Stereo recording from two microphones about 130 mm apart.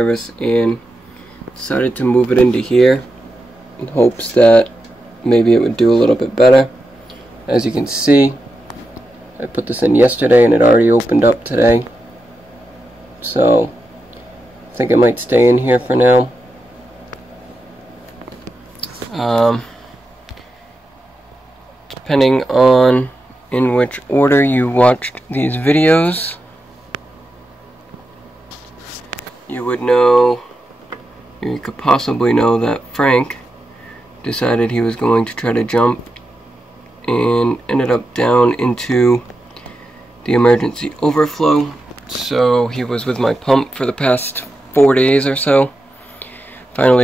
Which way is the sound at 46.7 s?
10° left (ahead or behind).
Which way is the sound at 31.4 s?
5° left (ahead or behind).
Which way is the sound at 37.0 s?
5° left (ahead or behind).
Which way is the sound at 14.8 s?
15° right (ahead or behind).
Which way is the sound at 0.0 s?
5° left (ahead or behind).